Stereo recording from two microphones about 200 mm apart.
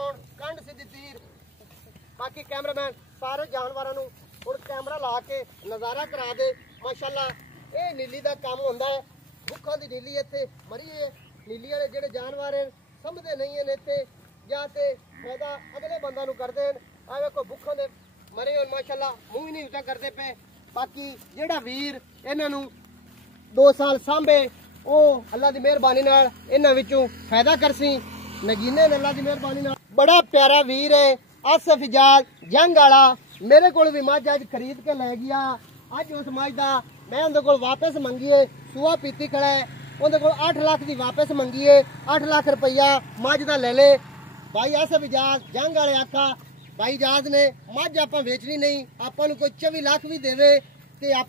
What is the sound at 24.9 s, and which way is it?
Speech, 40° left (ahead or behind).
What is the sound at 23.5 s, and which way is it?
Speech, 20° left (ahead or behind).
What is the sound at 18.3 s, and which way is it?
Speech, 55° left (ahead or behind).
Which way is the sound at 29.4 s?
20° left (ahead or behind).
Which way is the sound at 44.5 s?
35° right (ahead or behind).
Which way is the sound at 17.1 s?
5° left (ahead or behind).